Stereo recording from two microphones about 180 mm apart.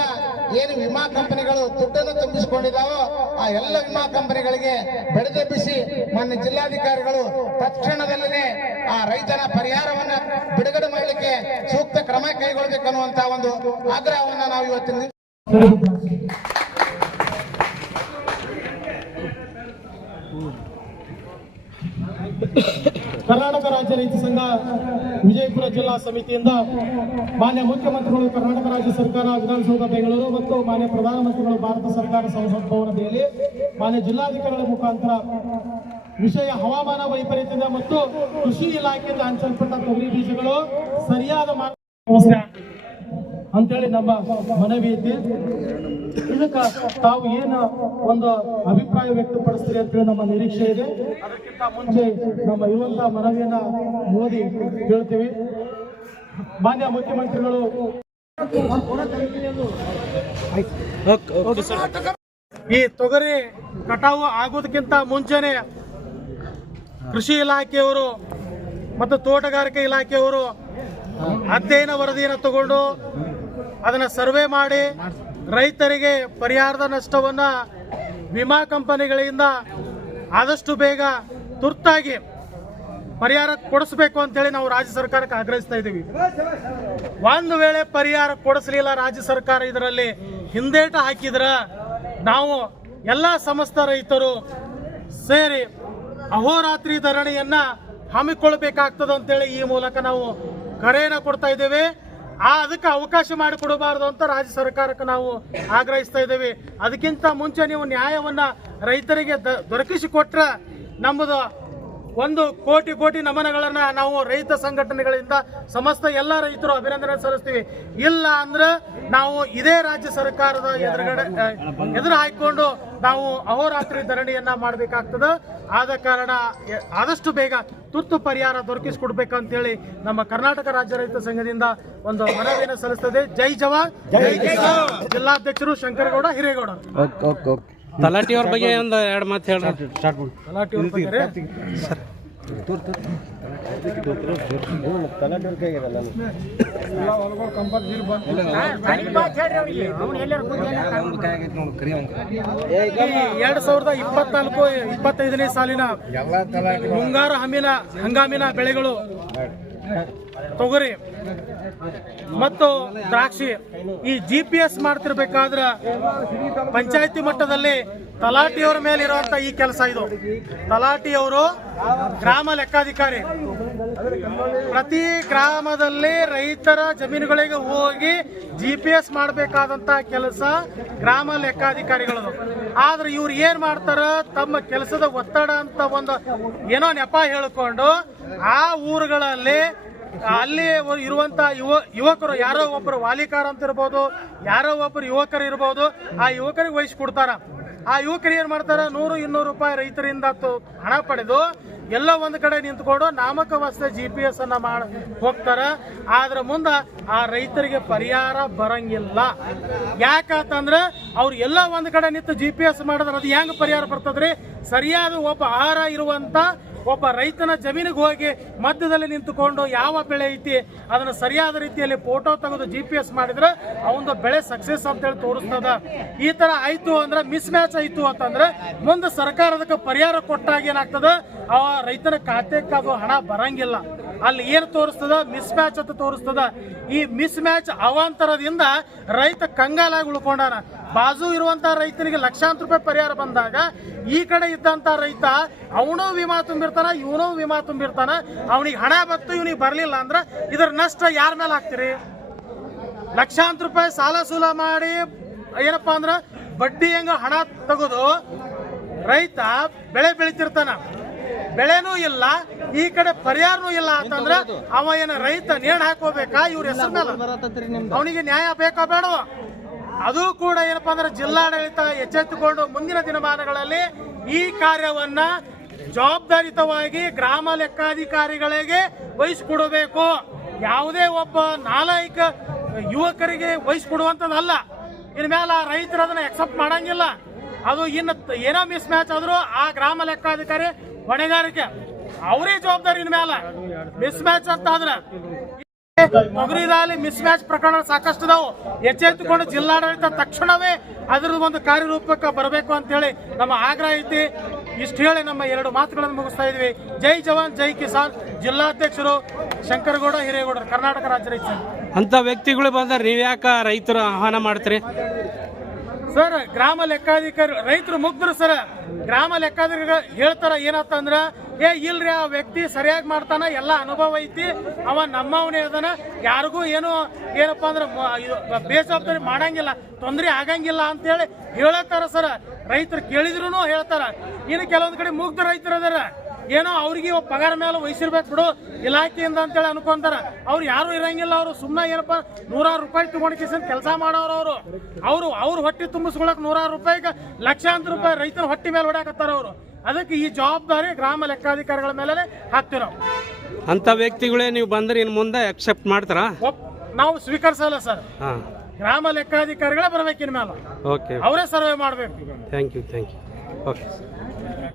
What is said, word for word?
ಏನು ವಿಮಾ ಕಂಪನಿಗಳು ದುಡ್ಡನ್ನು ತುಂಬಿಸಿಕೊಂಡಿದ್ದಾವೋ ಆ ಎಲ್ಲ ವಿಮಾ ಕಂಪನಿಗಳಿಗೆ ಬೆಳೆದೆಬ್ಬಿಸಿ ಮಾನ್ಯ ಜಿಲ್ಲಾಧಿಕಾರಿಗಳು ತಕ್ಷಣದಲ್ಲೇ ಆ ರೈತನ ಪರಿಹಾರವನ್ನ ಬಿಡುಗಡೆ ಮಾಡಲಿಕ್ಕೆ ಸೂಕ್ತ ಕ್ರಮ ಕೈಗೊಳ್ಳಬೇಕು ಅನ್ನುವಂತ ಒಂದು ಆಗ್ರಹವನ್ನ ನಾವು ಇವತ್ತಿನ ಕರ್ನಾಟಕ ರಾಜ್ಯ ರೈತ ಸಂಘ ವಿಜಯಪುರ ಜಿಲ್ಲಾ ಸಮಿತಿಯಿಂದ ಮಾನ್ಯ ಮುಖ್ಯಮಂತ್ರಿಗಳು ಕರ್ನಾಟಕ ರಾಜ್ಯ ಸರ್ಕಾರ ವಿಧಾನಸೌಧ ಬೆಂಗಳೂರು ಮತ್ತು ಮಾನ್ಯ ಪ್ರಧಾನಮಂತ್ರಿಗಳು ಭಾರತ ಸರ್ಕಾರ ಸಂಸತ್ ಭವನದಲ್ಲಿ ಮಾನ್ಯ ಜಿಲ್ಲಾಧಿಕಾರಿಗಳ ಮುಖಾಂತರ ವಿಷಯ ಹವಾಮಾನ ವೈಪರೀತ್ಯದ ಮತ್ತು ಕೃಷಿ ಇಲಾಖೆಯಿಂದ ಹಂಚಲ್ಪಟ್ಟ ತೊಗರಿ ಬೀಜಗಳು ಸರಿಯಾದ ವ್ಯವಸ್ಥೆ ಅಂತೇಳಿ ನಮ್ಮ ಮನವಿ ಐತಿ. ಇದಕ್ಕ ತಾವು ಏನು ಒಂದು ಅಭಿಪ್ರಾಯ ವ್ಯಕ್ತಪಡಿಸ್ತೀರಿ ಅಂತೇಳಿ ನಮ್ಮ ನಿರೀಕ್ಷೆ ಇದೆ. ಅದಕ್ಕಿಂತ ಮುಂಚೆ ನಮ್ಮ ಇರುವಂತಹ ಮನವಿಯನ್ನ ಓದಿ ಕೇಳ್ತೀವಿ. ಮಾನ್ಯ ಮುಖ್ಯಮಂತ್ರಿಗಳು ಈ ತೊಗರಿ ಕಟಾವು ಆಗೋದಕ್ಕಿಂತ ಮುಂಚೆನೆ ಕೃಷಿ ಇಲಾಖೆಯವರು ಮತ್ತು ತೋಟಗಾರಿಕೆ ಇಲಾಖೆಯವರು ಅಧ್ಯಯನ ವರದಿಯನ್ನು ತಗೊಂಡು ಅದನ್ನ ಸರ್ವೆ ಮಾಡಿ ರೈತರಿಗೆ ಪರಿಹಾರದ ನಷ್ಟವನ್ನ ವಿಮಾ ಕಂಪನಿಗಳಿಂದ ಆದಷ್ಟು ಬೇಗ ತುರ್ತಾಗಿ ಪರಿಹಾರ ಕೊಡಿಸಬೇಕು ಅಂತೇಳಿ ನಾವು ರಾಜ್ಯ ಸರ್ಕಾರಕ್ಕೆ ಆಗ್ರಹಿಸ್ತಾ ಇದ್ದೀವಿ. ಒಂದು ವೇಳೆ ಪರಿಹಾರ ಕೊಡಿಸಲಿಲ್ಲ ರಾಜ್ಯ ಸರ್ಕಾರ ಇದರಲ್ಲಿ ಹಿಂದೇಟ ಹಾಕಿದ್ರ ನಾವು ಎಲ್ಲ ಸಮಸ್ತ ರೈತರು ಸೇರಿ ಅಹೋರಾತ್ರಿ ಧರಣಿಯನ್ನ ಹಮ್ಮಿಕೊಳ್ಬೇಕಾಗ್ತದೆ ಅಂತೇಳಿ ಈ ಮೂಲಕ ನಾವು ಕರೆಯನ್ನು ಕೊಡ್ತಾ ಇದ್ದೇವೆ. ಆ ಅದಕ್ಕೆ ಅವಕಾಶ ಮಾಡಿಕೊಡಬಾರದು ಅಂತ ರಾಜ್ಯ ಸರ್ಕಾರಕ್ಕೆ ನಾವು ಆಗ್ರಹಿಸ್ತಾ ಇದ್ದೇವೆ. ಅದಕ್ಕಿಂತ ಮುಂಚೆ ನೀವು ನ್ಯಾಯವನ್ನ ರೈತರಿಗೆ ದೊರಕಿಸಿಕೊಟ್ರೆ ನಮ್ಮದು ಒಂದು ಕೋಟಿ ಕೋಟಿ ನಮನಗಳನ್ನ ನಾವು ರೈತ ಸಂಘಟನೆಗಳಿಂದ ಸಮಸ್ತ ಎಲ್ಲ ರೈತರು ಅಭಿನಂದನೆ ಸಲ್ಲಿಸ್ತೀವಿ. ಇಲ್ಲ ಅಂದ್ರೆ ನಾವು ಇದೇ ರಾಜ್ಯ ಸರ್ಕಾರದ ಎದುರುಗಡೆ ಎದುರು ಹಾಕಿಕೊಂಡು ನಾವು ಅಹೋರಾತ್ರಿ ಧರಣಿಯನ್ನ ಮಾಡಬೇಕಾಗ್ತದೆ. ಆದ ಕಾರಣ ಆದಷ್ಟು ಬೇಗ ತುರ್ತು ಪರಿಹಾರ ದೊರಕಿಸಿಕೊಡ್ಬೇಕಂತೇಳಿ ನಮ್ಮ ಕರ್ನಾಟಕ ರಾಜ್ಯ ರೈತ ಸಂಘದಿಂದ ಒಂದು ಮನವಿಯನ್ನು ಸಲ್ಲಿಸ್ತದೆ. ಜೈ ಜವಾನ್ ಜೈ ಕಿಸಾನ್. ಜಿಲ್ಲಾಧ್ಯಕ್ಷರು ಶಂಕರಗೌಡ ಹಿರೇಗೌಡ. ತಲಾಟಿಯವ್ರ ಬಗ್ಗೆ ಒಂದು ಎರಡು ಮಾತು ಹೇಳ್ರಿ. ತಲಾಟಿಯವ್ರ ಬಗ್ಗೆ ಎರಡ್ ಸಾವಿರದ ಇಪ್ಪತ್ನಾಲ್ಕು ಇಪ್ಪತ್ತೈದನೇ ಸಾಲಿನ ಮುಂಗಾರು ಹಮ್ಮಿನ ಹಂಗಾಮಿನ ಬೆಳೆಗಳು ತೊಗರಿ ಮತ್ತು ದ್ರಾಕ್ಷಿ ಈ ಜಿ ಪಿ ಎಸ್ ಮಾಡ್ತಿರ್ಬೇಕಾದ್ರೆ ಪಂಚಾಯತಿ ಮಟ್ಟದಲ್ಲಿ ತಲಾಟಿಯವರ ಮೇಲೆ ಇರುವಂತ ಈ ಕೆಲಸ ಇದು. ತಲಾಟಿಯವರು ಗ್ರಾಮ ಲೆಕ್ಕಾಧಿಕಾರಿ ಪ್ರತಿ ಗ್ರಾಮದಲ್ಲಿ ರೈತರ ಜಮೀನುಗಳಿಗೆ ಹೋಗಿ ಜಿ ಪಿ ಎಸ್ ಮಾಡಬೇಕಾದಂತ ಕೆಲಸ ಗ್ರಾಮ ಲೆಕ್ಕಾಧಿಕಾರಿಗಳದು. ಆದ್ರೆ ಇವ್ರು ಏನ್ ಮಾಡ್ತಾರ, ತಮ್ಮ ಕೆಲಸದ ಒತ್ತಡ ಅಂತ ಒಂದು ಏನೋ ನೆಪ ಹೇಳಿಕೊಂಡು ಆ ಊರುಗಳಲ್ಲಿ ಅಲ್ಲಿ ಇರುವಂತ ಯುವ ಯುವಕರು ಯಾರೋ ಒಬ್ಬರು ವಾಲಿಕಾರ ಅಂತ ಇರ್ಬೋದು, ಯಾರೋ ಒಬ್ಬರು ಯುವಕರು ಇರ್ಬೋದು, ಆ ಯುವಕರಿಗೆ ವಹಿಸ್ಕೊಡ್ತಾರ. ಆ ಯುವಕರು ಏನ್ ಮಾಡ್ತಾರ, ನೂರು ಇನ್ನೂರು ರೂಪಾಯಿ ರೈತರಿಂದ ಹಣ ಪಡೆದು ಎಲ್ಲ ಒಂದ್ ಕಡೆ ನಿಂತ್ಕೊಂಡು ನಾಮಕವಾಸ್ತೆ ಜಿ ಪಿ ಎಸ್ ಅನ್ನ ಮಾಡ ಹೋಗ್ತಾರ. ಆದ್ರ ಮುಂದ ಆ ರೈತರಿಗೆ ಪರಿಹಾರ ಬರಂಗಿಲ್ಲ. ಯಾಕಂತಂದ್ರ ಅವ್ರು ಎಲ್ಲ ಒಂದ್ ಕಡೆ ನಿಂತು ಜಿ ಪಿ ಎಸ್ ಮಾಡಿದ್ರ ಅದು ಹೆಂಗ್ ಪರಿಹಾರ ಬರ್ತದ್ರಿ? ಸರಿಯಾದ ಒಬ್ಬ ಆಹಾರ ಇರುವಂತ ಒಬ್ಬ ರೈತನ ಜಮೀನಿಗೆ ಹೋಗಿ ಮಧ್ಯದಲ್ಲಿ ನಿಂತುಕೊಂಡು ಯಾವ ಬೆಳೆ ಐತಿ ಅದನ್ನ ಸರಿಯಾದ ರೀತಿಯಲ್ಲಿ ಫೋಟೋ ತೆಗೆದು ಜಿ ಪಿ ಎಸ್ ಮಾಡಿದ್ರೆ ಅವನ ಬೆಳೆ ಸಕ್ಸಸ್ ಅಂತ ಹೇಳಿ ತೋರಿಸ್ತದ. ಈ ತರ ಆಯ್ತು ಅಂದ್ರೆ ಮಿಸ್ ಮ್ಯಾಚ್ ಆಯ್ತು ಅಂತಂದ್ರೆ ಮುಂದೆ ಸರ್ಕಾರದಕ್ಕೆ ಪರಿಹಾರ ಕೊಟ್ಟಾಗ ಏನಾಗ್ತದ, ಆ ರೈತನ ಖಾತೆಗೆ ಅದು ಹಣ ಬರಂಗಿಲ್ಲ. ಅಲ್ಲಿ ಏನು ತೋರಿಸ್ತದ, ಮಿಸ್ ಮ್ಯಾಚ್ ಅಂತ ತೋರಿಸ್ತದ. ಈ ಮಿಸ್ ಮ್ಯಾಚ್ ಅವಾಂತರದಿಂದ ರೈತ ಕಂಗಾಲಾಗಿ ಉಳ್ಕೊಂಡಾನ. ಬಾಜು ಇರುವಂತಹ ರೈತನಿಗೆ ಲಕ್ಷಾಂತರ ರೂಪಾಯಿ ಪರಿಹಾರ ಬಂದಾಗ ಈ ಕಡೆ ಇದ್ದಂತ ರೈತ ಅವನು ವಿಮಾ ತುಂಬಿರ್ತಾನ, ಇವನು ವಿಮಾ ತುಂಬಿರ್ತಾನ, ಅವನಿಗೆ ಹಣ ಬತ್ತು ಇವನಿಗೆ ಬರ್ಲಿಲ್ಲ ಅಂದ್ರೆ ಇದರ ನಷ್ಟ ಯಾರ ಮೇಲೆ ಹಾಕ್ತಿರಿ? ಲಕ್ಷಾಂತರ ರೂಪಾಯಿ ಸಾಲ ಸೂಲ ಮಾಡಿ ಏನಪ್ಪಾ ಅಂದ್ರ ಬಡ್ಡಿ ಹೆಂಗ ಹಣ ತೆಗೆದು ರೈತ ಬೆಳೆ ಬೆಳಿತಿರ್ತಾನ, ಬೆಳೆನೂ ಇಲ್ಲ, ಈ ಕಡೆ ಪರಿಹಾರನೂ ಇಲ್ಲ ಅಂತಂದ್ರ ಅವ ಏನ ರೈತ ನೇಣ್ ಹಾಕೋಬೇಕಾ ಇವ್ರ ಹೆಸರು ಮೇಲೆ? ಅವನಿಗೆ ನ್ಯಾಯ ಬೇಕಾ ಬೇಡವ? ಅದು ಕೂಡ ಏನಪ್ಪಾ ಅಂದ್ರೆ ಜಿಲ್ಲಾಡಳಿತ ಎಚ್ಚೆತ್ತುಕೊಂಡು ಮುಂದಿನ ದಿನಮಾನಗಳಲ್ಲಿ ಈ ಕಾರ್ಯವನ್ನ ಜವಾಬ್ದಾರಿತವಾಗಿ ಗ್ರಾಮ ಲೆಕ್ಕಾಧಿಕಾರಿಗಳಿಗೆ ವಹಿಸಿಕೊಡಬೇಕು. ಯಾವುದೇ ಒಬ್ಬ ನಾಲಾಯಕ ಯುವಕರಿಗೆ ವಹಿಸಿಕೊಡುವಂಥದ್ದಲ್ಲ. ಇನ್ ಮೇಲೆ ಆ ರೈತರು ಅದನ್ನ ಎಕ್ಸೆಪ್ಟ್ ಮಾಡಂಗಿಲ್ಲ. ಅದು ಇನ್ನು ಏನೋ ಮಿಸ್ ಮ್ಯಾಚ್ ಆದ್ರೂ ಆ ಗ್ರಾಮ ಲೆಕ್ಕಾಧಿಕಾರಿ ಹೊಣೆಗಾರಿಕೆ, ಅವರೇ ಜವಾಬ್ದಾರಿ. ಇನ್ ಮೇಲೆ ಮಿಸ್ ಮ್ಯಾಚ್ ಅಂತ ಆದ್ರೆ ತೊಗರಿದಾಲಿ ಮಿಸ್ ಮ್ಯಾಚ್ ಪ್ರಕರಣ ಸಾಕಷ್ಟು ಇದಾವು. ಎಚ್ಚೆತ್ತುಕೊಂಡು ಜಿಲ್ಲಾಡಳಿತ ತಕ್ಷಣವೇ ಅದರ ಒಂದು ಕಾರ್ಯರೂಪಕ್ಕೆ ಬರಬೇಕು ಅಂತ ಹೇಳಿ ನಮ್ಮ ಆಗ್ರಹ ಐತಿ. ಇಷ್ಟು ಹೇಳಿ ನಮ್ಮ ಎರಡು ಮಾತುಗಳನ್ನು ಮುಗಿಸ್ತಾ ಇದ್ವಿ. ಜೈ ಜವಾನ್ ಜೈ ಕಿಸಾನ್. ಜಿಲ್ಲಾಧ್ಯಕ್ಷರು ಶಂಕರಗೌಡ ಹಿರೇಗೌಡರು, ಕರ್ನಾಟಕ ರಾಜ್ಯ ರೈತ ಸಂಘ. ಅಂತ ವ್ಯಕ್ತಿಗಳು ಬಂದ್ರೆ ನೀವ್ ಯಾಕ ರೈತರು ಆಹ್ವಾನ ಮಾಡ್ತೀರಿ ಸರ್? ಗ್ರಾಮ ಲೆಕ್ಕಾಧಿಕಾರಿ ರೈತರು ಮುಗ್ಧರು ಸರ್. ಗ್ರಾಮ ಲೆಕ್ಕಾಧಿಕಾರಿ ಹೇಳ್ತಾರ ಏನಂತಂದ್ರ, ಏ ಇಲ್ರಿ ಆ ವ್ಯಕ್ತಿ ಸರಿಯಾಗಿ ಮಾಡ್ತಾನ, ಎಲ್ಲ ಅನುಭವ ಐತಿ, ಅವ ನಮ್ಮವನೇ ಅದನ್ನ, ಯಾರಿಗೂ ಏನು ಏನಪ್ಪಾ ಅಂದ್ರೆ ಬೇಜವಾಬ್ದಾರಿ ಮಾಡಂಗಿಲ್ಲ, ತೊಂದರೆ ಆಗಂಗಿಲ್ಲ ಅಂತ ಹೇಳಿ ಹೇಳತ್ತಾರ ಸರ್. ರೈತರು ಕೇಳಿದ್ರು ಹೇಳ್ತಾರ. ಇನ್ನು ಕೆಲವೊಂದ್ ಕಡೆ ಮುಗ್ಧ ರೈತರು ಅದಾರ, ಏನೋ ಅವ್ರಿಗೆ ಪಗಾರ ಮೇಲೆ ವಹಿಸಿರ್ಬೇಕು ಬಿಡು ಇಲಾಖೆಯಿಂದ ಅಂತೇಳಿ ಅನ್ಕೊಂತಾರ. ಅವ್ರು ಯಾರು ಇರಂಗಿಲ್ಲ. ಅವರು ಸುಮ್ಮನೆ ಏನಪ್ಪಾ ನೂರಾರು ರೂಪಾಯಿ ತಗೊಂಡು ಕಿಸನ್ ಕೆಲಸ ಮಾಡೋರು. ಅವರು ಅವರು ಅವ್ರ ಹೊಟ್ಟೆ ತುಂಬಿಸ್ಕೊಳಕ್ ನೂರಾರು ರೂಪಾಯಿಗೆ ಲಕ್ಷಾಂತರ ರೂಪಾಯಿ ರೈತರ ಹೊಟ್ಟೆ ಮೇಲೆ ಹೊಡ್ಯಾಕತ್ತಾರ ಅವರು. ಅದಕ್ಕೆ ಈ ಜವಾಬ್ದಾರಿ ಗ್ರಾಮ ಲೆಕ್ಕಾಧಿಕಾರಿಗಳ ಮೇಲೆ ಹಾಕ್ತೀವಿ ನಾವು. ಅಂತ ವ್ಯಕ್ತಿಗಳೇ ನೀವು ಬಂದ್ರೆ ಇನ್ ಮುಂದೆ ಅಕ್ಸೆಪ್ಟ್ ಮಾಡ್ತಾರ? ನಾವು ಸ್ವೀಕರಿಸಲ್ಲ ಸರ್. ಗ್ರಾಮ ಲೆಕ್ಕಾಧಿಕಾರಿಗಳೇ ಬರ್ಬೇಕಿನ ಮೇಲೆ, ಅವರೇ ಸರ್ವೆ ಮಾಡ್ಬೇಕು. Thank you thank you okay.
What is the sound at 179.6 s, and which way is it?
A man's voice, centre (ahead or behind).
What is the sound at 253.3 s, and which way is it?
A man's voice, 20° right (ahead or behind).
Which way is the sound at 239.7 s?
25° right (ahead or behind).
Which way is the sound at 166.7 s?
Centre (ahead or behind).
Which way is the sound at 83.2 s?
25° right (ahead or behind).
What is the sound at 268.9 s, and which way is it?
A man's voice, 25° right (ahead or behind).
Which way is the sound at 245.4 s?
25° right (ahead or behind).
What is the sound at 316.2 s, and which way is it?
Speech, 10° right (ahead or behind).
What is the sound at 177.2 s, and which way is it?
Speech, 25° right (ahead or behind).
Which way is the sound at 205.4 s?
5° right (ahead or behind).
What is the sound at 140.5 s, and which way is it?
Speech, 25° right (ahead or behind).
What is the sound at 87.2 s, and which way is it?
A man's voice, centre (ahead or behind).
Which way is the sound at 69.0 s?
Centre (ahead or behind).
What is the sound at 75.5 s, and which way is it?
A man's voice, centre (ahead or behind).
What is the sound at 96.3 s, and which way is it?
A man's voice, 10° right (ahead or behind).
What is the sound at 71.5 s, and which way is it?
A man's voice, centre (ahead or behind).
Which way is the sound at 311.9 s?
5° left (ahead or behind).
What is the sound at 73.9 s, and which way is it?
A man's voice, centre (ahead or behind).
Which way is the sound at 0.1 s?
20° left (ahead or behind).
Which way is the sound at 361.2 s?
10° right (ahead or behind).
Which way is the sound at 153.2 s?
10° right (ahead or behind).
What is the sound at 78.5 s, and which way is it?
Speech, 25° right (ahead or behind).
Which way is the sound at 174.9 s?
5° right (ahead or behind).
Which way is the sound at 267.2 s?
35° left (ahead or behind).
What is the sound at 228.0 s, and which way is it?
A man's voice, 10° right (ahead or behind).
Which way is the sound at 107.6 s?
25° right (ahead or behind).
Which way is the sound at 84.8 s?
Centre (ahead or behind).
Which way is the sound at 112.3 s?
Centre (ahead or behind).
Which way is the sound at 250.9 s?
Centre (ahead or behind).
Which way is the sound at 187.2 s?
5° right (ahead or behind).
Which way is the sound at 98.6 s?
5° right (ahead or behind).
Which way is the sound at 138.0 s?
5° left (ahead or behind).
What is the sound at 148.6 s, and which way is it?
A man's voice, 5° left (ahead or behind).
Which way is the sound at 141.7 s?
Centre (ahead or behind).